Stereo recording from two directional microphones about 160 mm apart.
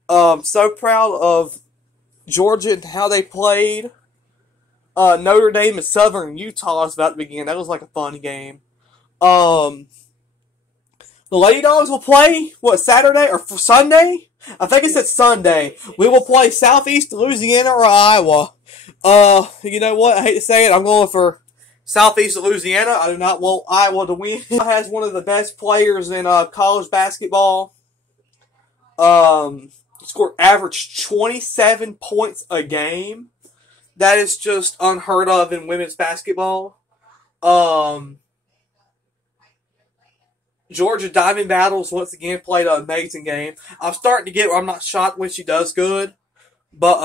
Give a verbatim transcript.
Um, so proud of Georgia and how they played. Uh, Notre Dame and Southern Utah is about to begin. That was like a fun game. Um, the Lady Dogs will play, what, Saturday or Sunday? I think it's at Sunday. We will play Southeast Louisiana or Iowa. Uh, you know what? I hate to say it. I'm going for Southeast Louisiana. I do not want Iowa to win. It has one of the best players in uh, college basketball. Um, scored average twenty-seven points a game. That is just unheard of in women's basketball. Um, Georgia Diamond Battles once again played an amazing game. I'm starting to get where I'm not shocked when she does good, but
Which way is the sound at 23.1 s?
35° left (ahead or behind).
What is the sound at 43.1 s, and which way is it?
Speech, centre (ahead or behind).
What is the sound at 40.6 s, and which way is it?
Speech, 5° right (ahead or behind).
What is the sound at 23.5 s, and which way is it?
Speech, 25° left (ahead or behind).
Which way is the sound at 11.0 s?
35° left (ahead or behind).